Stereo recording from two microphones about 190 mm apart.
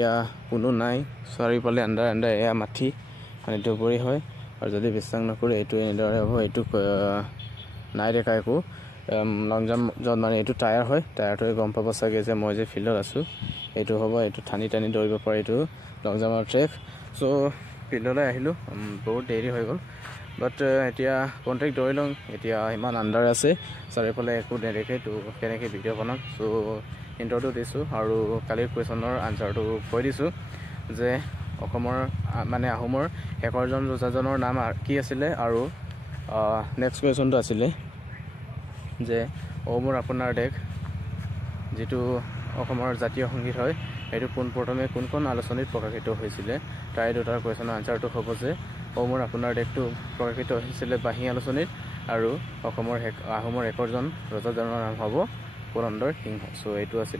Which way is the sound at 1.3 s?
5° right (ahead or behind).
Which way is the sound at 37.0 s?
40° left (ahead or behind).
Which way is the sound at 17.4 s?
10° right (ahead or behind).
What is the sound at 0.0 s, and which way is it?
Speech, 20° left (ahead or behind).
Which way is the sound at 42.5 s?
10° left (ahead or behind).